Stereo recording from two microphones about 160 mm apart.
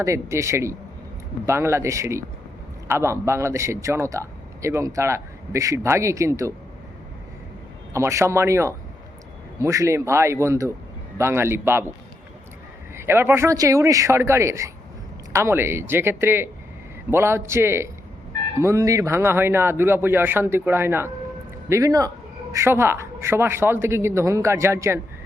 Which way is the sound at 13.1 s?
15° right (ahead or behind).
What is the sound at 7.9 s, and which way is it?
A man's voice, 15° right (ahead or behind).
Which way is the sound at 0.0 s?
20° right (ahead or behind).